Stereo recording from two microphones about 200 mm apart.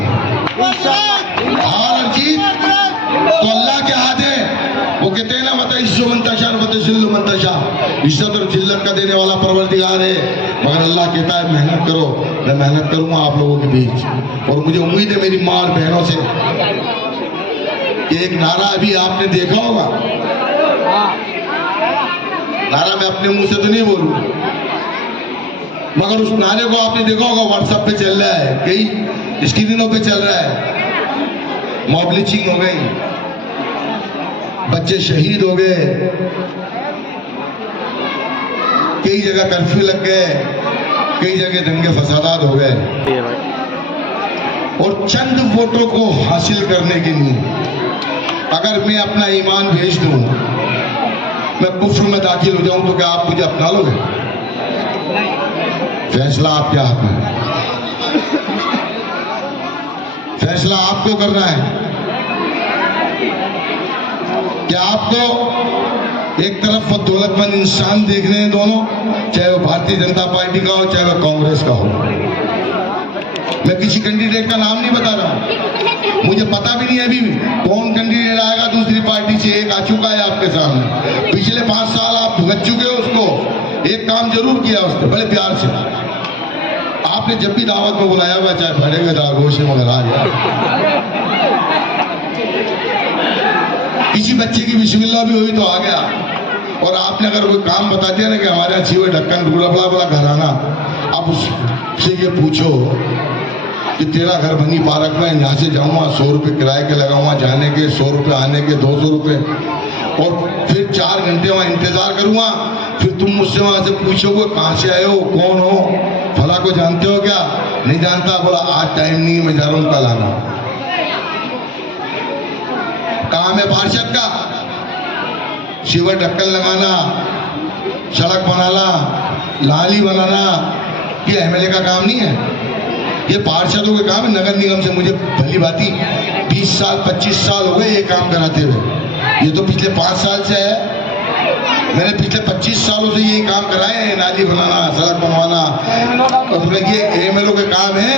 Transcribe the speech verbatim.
हार और जीत तो अल्लाह के हाथ है। वो कहते हैं ना मत इज्जो मंतशा मत जिल्लु मंतशा, इज्जत और जिल्लत का देने वाला परवरदिगार है। मगर अल्लाह कहता है मेहनत करो, मैं मेहनत करूंगा आप लोगों के बीच। और मुझे उम्मीद है मेरी माँ और बहनों से कि एक नारा अभी आपने देखा होगा, नारा मैं अपने मुंह से तो नहीं बोलूं, मगर उस नारे को आपने देखा होगा व्हाट्सएप पे चल रहा है, कई स्क्रीनों पे चल रहा है। मॉब लिंचिंग हो गई, बच्चे शहीद हो गए, कई जगह कर्फ्यू लग गए, कई जगह दंगे फसादात हो गए। और चंद वोटों को हासिल करने के लिए अगर मैं अपना ईमान भेज दूं, मैं कुफ्र में दाखिल हो जाऊं, तो क्या आप मुझे अपना लोगे? फैसला आपके हाथ में, फैसला आपको करना है कि आपको एक तरफ वो दौलतमंद इंसान देख रहे हैं दोनों, चाहे वो भारतीय जनता पार्टी का हो चाहे वो कांग्रेस का हो। मैं किसी कैंडिडेट का नाम नहीं बता रहा, मुझे पता भी नहीं है अभी कौन कैंडिडेट आएगा दूसरी पार्टी से। एक आ चुका है आपके सामने, पिछले पांच साल आप भुगत चुके हो उसको। एक काम जरूर किया उसने बड़े प्यार से, आपने जब भी दावत में बुलाया हुआ, चाहे भरे में दाल गोश्त मगर आ गया, किसी बच्चे की बिस्मिल्लाह भी हुई तो आ गया। और आपने अगर कोई काम बता दिया ना कि हमारे अच्छी हुए ढक्कन बड़ा बड़ा बड़ा घराना, आप उससे ये पूछो कि तेरा घर बनी पार्क में, यहाँ से जाऊँगा सौ रुपये किराए के लगाऊंगा, जाने के सौ रुपये, आने के दो सौ रुपये, और फिर चार घंटे वहाँ इंतजार करूँगा। फिर तुम मुझसे वहाँ से पूछोगे कहाँ से आए हो, कौन हो, फला को जानते हो क्या? नहीं जानता। बोला आज टाइम नहीं है, मैं जा रहा हूँ कल आना। काम है पार्षद का, शिवर ढक्कन लगाना, सड़क बनाना, नाली बनाना, ये एमएलए का काम नहीं है, ये पार्षदों के काम है। नगर निगम से मुझे भली भांति बीस साल पच्चीस साल हो गए ये काम कराते हुए, ये तो पिछले पाँच साल से है। मैंने पिछले पच्चीस सालों से यही काम कराए हैं, नाली बनाना, सड़क बनवाना, और ये एमएलए के काम है।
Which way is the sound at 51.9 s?
75° right (ahead or behind).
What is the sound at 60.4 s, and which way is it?
A man's voice, 80° right.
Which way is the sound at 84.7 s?
85° right.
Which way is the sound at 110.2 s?
80° right.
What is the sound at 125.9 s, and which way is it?
A man's voice, 75° right (ahead or behind).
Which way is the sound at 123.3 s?
80° right.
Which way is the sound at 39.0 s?
75° right (ahead or behind).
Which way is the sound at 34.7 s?
75° right (ahead or behind).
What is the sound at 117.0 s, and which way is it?
A man's voice, 80° right.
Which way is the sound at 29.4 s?
75° right (ahead or behind).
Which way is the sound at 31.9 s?
70° right (ahead or behind).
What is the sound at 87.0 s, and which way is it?
A man's voice, 75° right (ahead or behind).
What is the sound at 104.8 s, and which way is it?
A man's voice, 80° right.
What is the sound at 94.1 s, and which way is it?
A man's voice, 75° right (ahead or behind).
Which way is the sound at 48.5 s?
70° right (ahead or behind).